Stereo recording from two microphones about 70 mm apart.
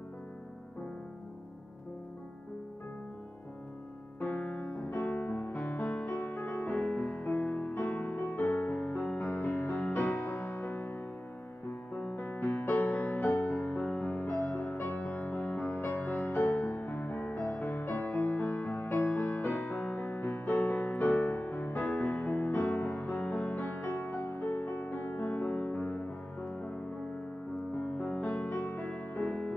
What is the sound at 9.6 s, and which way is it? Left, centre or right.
Music, left.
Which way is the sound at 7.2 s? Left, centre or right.
Left.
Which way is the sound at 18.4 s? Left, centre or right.
Left.